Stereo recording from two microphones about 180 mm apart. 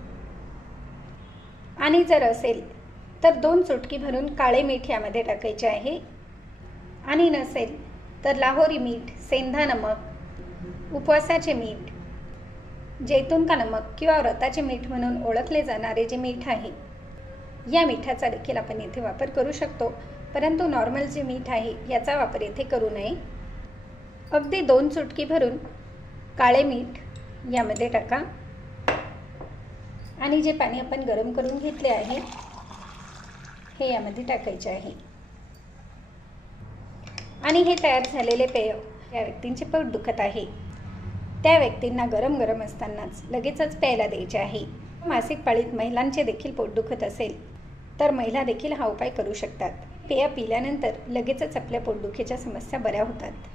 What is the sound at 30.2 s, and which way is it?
A woman's voice, 25° left (ahead or behind).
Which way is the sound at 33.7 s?
30° left (ahead or behind).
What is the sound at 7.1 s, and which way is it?
A woman's voice, 5° right (ahead or behind).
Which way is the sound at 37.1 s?
Centre (ahead or behind).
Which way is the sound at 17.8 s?
Centre (ahead or behind).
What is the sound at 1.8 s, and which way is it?
A woman's voice, 5° left (ahead or behind).